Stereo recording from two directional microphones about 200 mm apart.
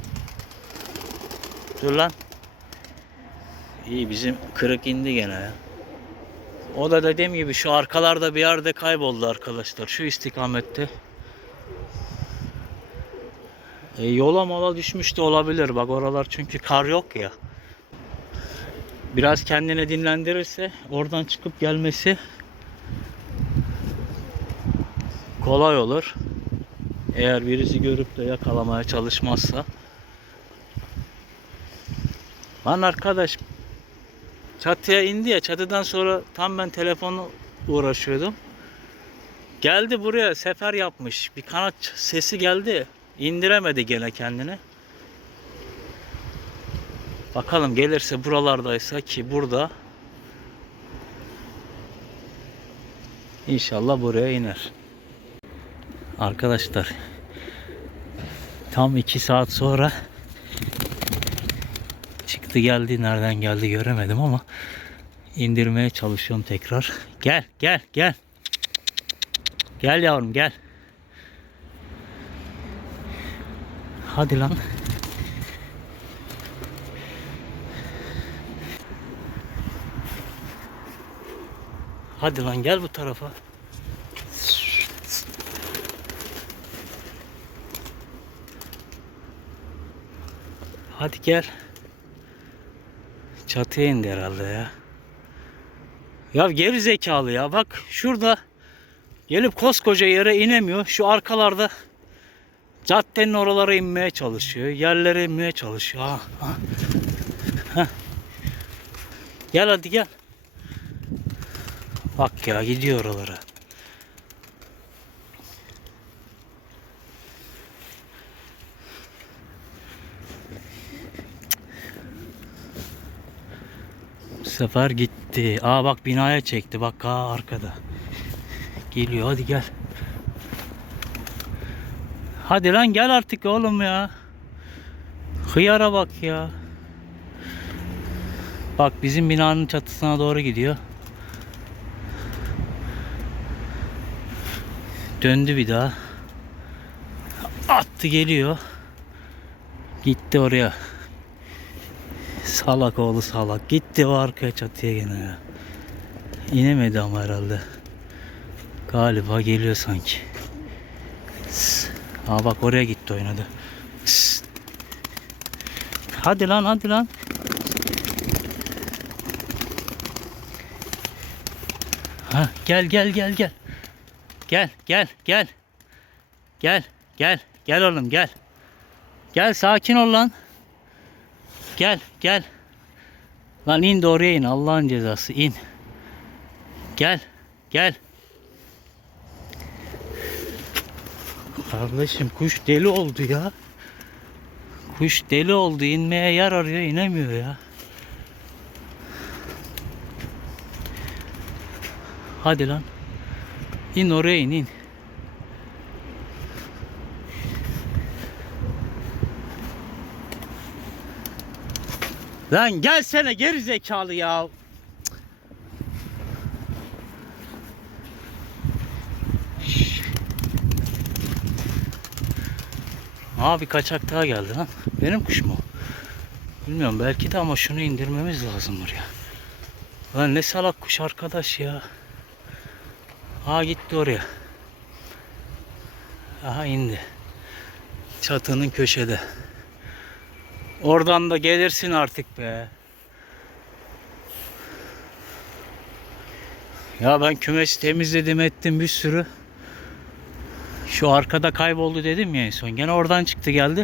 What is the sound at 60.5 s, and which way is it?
Bird, 25° right (ahead or behind).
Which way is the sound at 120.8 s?
Centre (ahead or behind).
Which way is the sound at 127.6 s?
15° right (ahead or behind).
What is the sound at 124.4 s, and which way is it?
Speech, 10° right (ahead or behind).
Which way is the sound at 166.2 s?
5° right (ahead or behind).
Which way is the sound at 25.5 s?
15° right (ahead or behind).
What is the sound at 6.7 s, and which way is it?
Speech, 15° right (ahead or behind).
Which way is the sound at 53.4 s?
20° right (ahead or behind).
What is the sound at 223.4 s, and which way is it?
Speech, centre (ahead or behind).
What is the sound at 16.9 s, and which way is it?
Speech, 10° left (ahead or behind).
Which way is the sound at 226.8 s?
5° right (ahead or behind).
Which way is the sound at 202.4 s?
5° right (ahead or behind).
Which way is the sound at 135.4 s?
5° right (ahead or behind).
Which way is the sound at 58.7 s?
5° right (ahead or behind).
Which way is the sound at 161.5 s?
Centre (ahead or behind).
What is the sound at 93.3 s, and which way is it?
Speech, 10° right (ahead or behind).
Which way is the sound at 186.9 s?
5° right (ahead or behind).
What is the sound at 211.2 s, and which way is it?
Vehicle, 50° right (ahead or behind).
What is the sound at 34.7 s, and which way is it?
Speech, 5° right (ahead or behind).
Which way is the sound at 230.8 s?
10° right (ahead or behind).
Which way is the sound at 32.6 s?
15° right (ahead or behind).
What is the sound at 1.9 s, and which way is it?
Speech, 10° right (ahead or behind).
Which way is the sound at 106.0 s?
10° left (ahead or behind).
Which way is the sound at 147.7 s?
Centre (ahead or behind).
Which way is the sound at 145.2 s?
5° right (ahead or behind).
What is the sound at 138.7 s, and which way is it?
Speech, centre (ahead or behind).